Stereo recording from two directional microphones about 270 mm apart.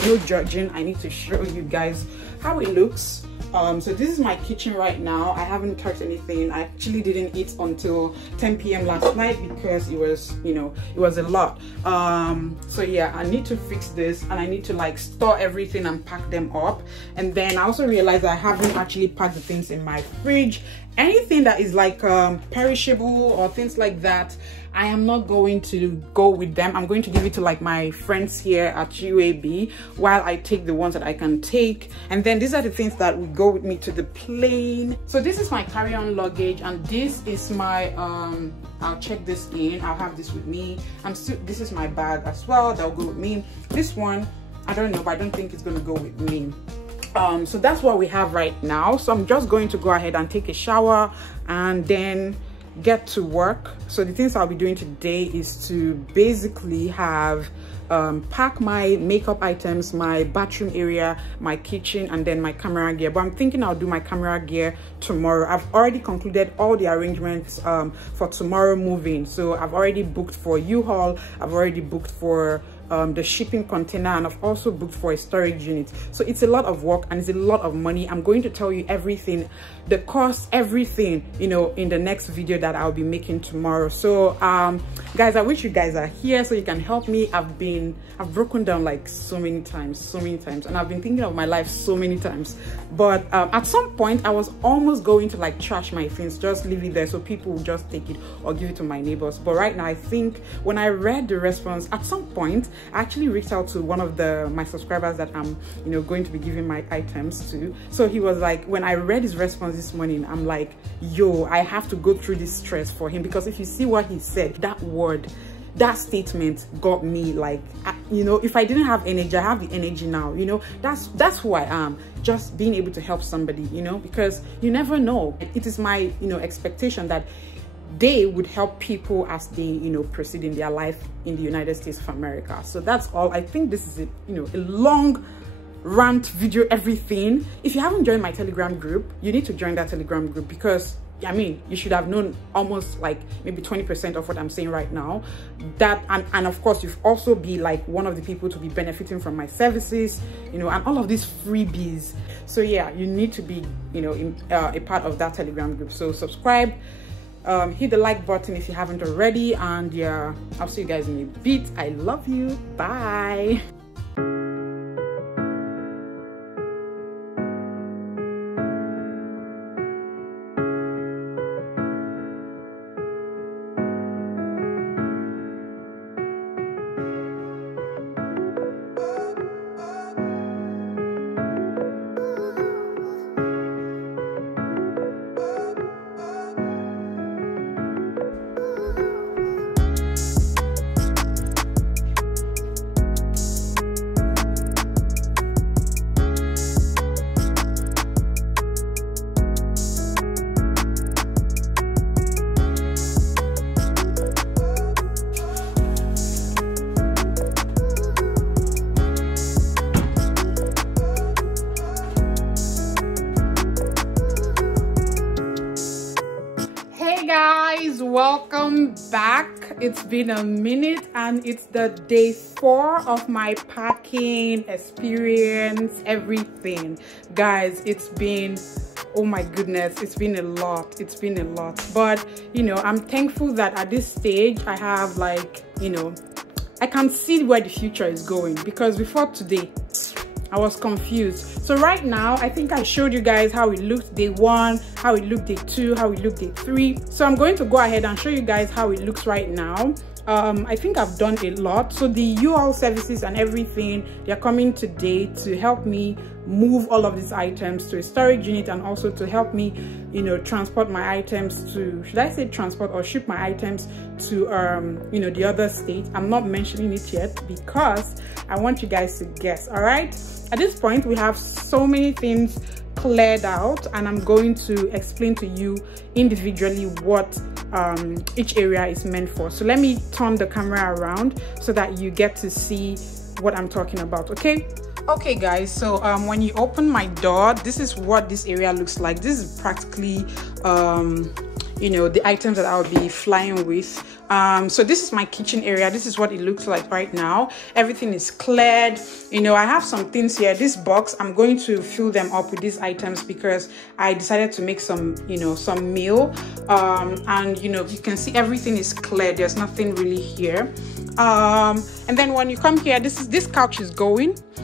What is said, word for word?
no judging. I need to show you guys how it looks. Um, so this is my kitchen right now. I haven't touched anything. I actually didn't eat until ten p m last night because it was, you know, it was a lot. Um, so yeah, I need to fix this, and I need to like store everything and pack them up. And then I also realized I haven't actually packed the things in my fridge. Anything that is like um, perishable or things like that, I am not going to go with them. I'm going to give it to like my friends here at U A B while I take the ones that I can take. And then these are the things that will go with me to the plane. So this is my carry-on luggage, and this is my um I'll check this in. I'll have this with me. I'm still this is my bag as well that will go with me. This one, I don't know, but I don't think it's going to go with me. Um so that's what we have right now. So I'm just going to go ahead and take a shower and then get to work. So the things I'll be doing today is to basically have um pack my makeup items, my bathroom area, my kitchen, and then my camera gear. But I'm thinking I'll do my camera gear tomorrow. I've already concluded all the arrangements um for tomorrow moving. So I've already booked for U-Haul, I've already booked for Um, the shipping container, and I've also booked for a storage unit. So it's a lot of work and it's a lot of money. I'm going to tell you everything, the cost, everything, you know, in the next video that I'll be making tomorrow. So um guys, I wish you guys are here so you can help me. I've been I've broken down like so many times so many times and I've been thinking of my life so many times, but um, at some point I was almost going to like trash my things, just leave it there so people will just take it or give it to my neighbors. But right now I think when I read the response, at some point I actually reached out to one of the my subscribers that I'm you know going to be giving my items to. So he was like, when I read his response this morning, I'm like, yo, I have to go through this stress for him, because if you see what he said, that word, that statement got me like, you know, if I didn't have energy, I have the energy now. You know, that's that's who I am, just being able to help somebody, you know, because you never know. It is my you know expectation that they would help people as they you know proceed in their life in the United States of America. So that's all. I think this is a you know a long rant video, everything. If you haven't joined my Telegram group, you need to join that Telegram group, because I mean, you should have known almost like maybe twenty percent of what I'm saying right now. That and, and of course you've also be like one of the people to be benefiting from my services, you know, and all of these freebies. So yeah, you need to be you know in, uh, a part of that Telegram group. So subscribe, um, hit the like button if you haven't already, and yeah, I'll see you guys in a bit. I love you. Bye. Guys, welcome back. It's been a minute and it's the day four of my packing experience, everything. Guys, it's been, oh my goodness, it's been a lot. It's been a lot. But, you know, I'm thankful that at this stage I have, like, you know, I can see where the future is going, because before today I was confused. So right now, I think I showed you guys how it looked day one, how it looked day two, how it looked day three. So I'm going to go ahead and show you guys how it looks right now. Um, I think I've done a lot. So the U Haul services and everything, they're coming today to help me move all of these items to a storage unit, and also to help me, you know, transport my items to, should I say transport or ship my items to, um, you know, the other state. I'm not mentioning it yet because I want you guys to guess. All right. At this point, we have so many things cleared out, and I'm going to explain to you individually what um, each area is meant for. So let me turn the camera around so that you get to see what I'm talking about. Okay. Okay guys, so um when you open my door, this is what this area looks like. This is practically um you know, the items that I'll be flying with. Um so this is my kitchen area. This is what it looks like right now. Everything is cleared. You know, I have some things here. This box, I'm going to fill them up with these items because I decided to make some, you know, some meal. Um and you know, you can see everything is cleared. There's nothing really here. Um and then when you come here, this is this couch is going.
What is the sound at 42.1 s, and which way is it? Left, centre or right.
Music, centre.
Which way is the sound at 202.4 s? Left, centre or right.
Centre.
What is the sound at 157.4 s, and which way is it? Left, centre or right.
Speech, centre.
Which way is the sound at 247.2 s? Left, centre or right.
Centre.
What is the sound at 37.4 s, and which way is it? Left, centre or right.
Music, centre.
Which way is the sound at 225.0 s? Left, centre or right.
Centre.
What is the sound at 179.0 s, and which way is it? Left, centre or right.
Music, centre.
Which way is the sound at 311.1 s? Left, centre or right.
Centre.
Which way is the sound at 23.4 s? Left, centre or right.
Right.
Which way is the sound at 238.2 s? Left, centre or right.
Centre.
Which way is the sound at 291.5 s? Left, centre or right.
Centre.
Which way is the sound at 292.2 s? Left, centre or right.
Centre.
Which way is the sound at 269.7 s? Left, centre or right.
Centre.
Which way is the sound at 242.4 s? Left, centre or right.
Centre.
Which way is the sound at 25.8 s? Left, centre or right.
Centre.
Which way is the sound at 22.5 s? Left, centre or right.
Right.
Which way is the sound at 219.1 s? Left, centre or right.
Centre.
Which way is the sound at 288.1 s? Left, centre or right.
Centre.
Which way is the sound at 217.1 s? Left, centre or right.
Centre.